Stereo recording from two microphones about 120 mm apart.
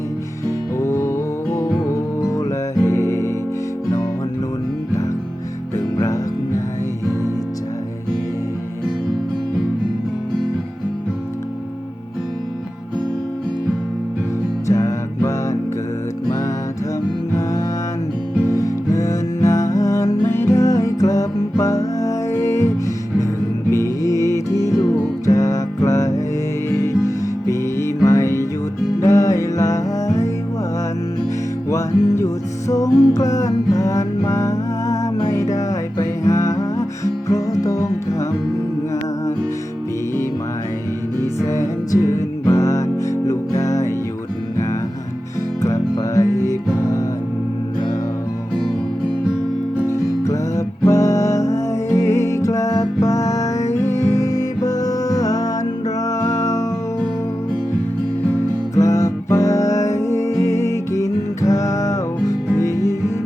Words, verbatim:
โอ้ละเฮนอนนุนตักเติมรักในใจจากบ้านเกิดมาทำงานเนิ่นนานไม่ได้กลับไปหนึ่งปีที่ลูกจากไกลปีใหม่หยุดได้หลายวันวันหยุดสงกรานต์ผ่านมาไม่ได้ไปหาเพราะต้องทำงานปีใหม่นี่แสนชื่นบานลูกได้หยุดงานกลับไปบ้านเรากลับไปกลับไปบ้านเรากลับไปกินข้าว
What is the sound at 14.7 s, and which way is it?
Music, 25° left (ahead or behind).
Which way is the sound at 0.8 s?
25° left (ahead or behind).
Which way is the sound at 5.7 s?
25° left (ahead or behind).